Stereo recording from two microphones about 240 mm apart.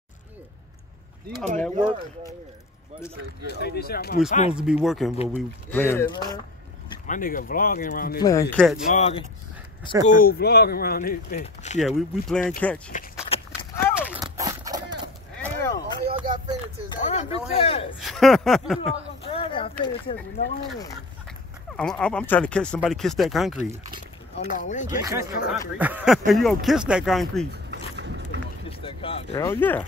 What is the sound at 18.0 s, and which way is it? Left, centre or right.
Speech, centre.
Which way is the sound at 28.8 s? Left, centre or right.
Left.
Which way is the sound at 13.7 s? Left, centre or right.
Centre.